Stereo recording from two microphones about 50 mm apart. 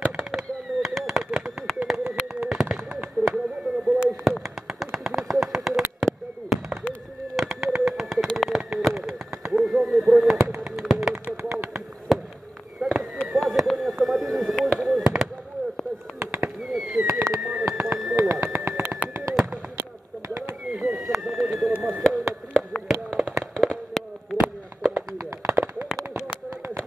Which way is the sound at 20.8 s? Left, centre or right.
Centre.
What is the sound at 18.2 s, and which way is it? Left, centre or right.
Music, right.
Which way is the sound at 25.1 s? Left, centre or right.
Right.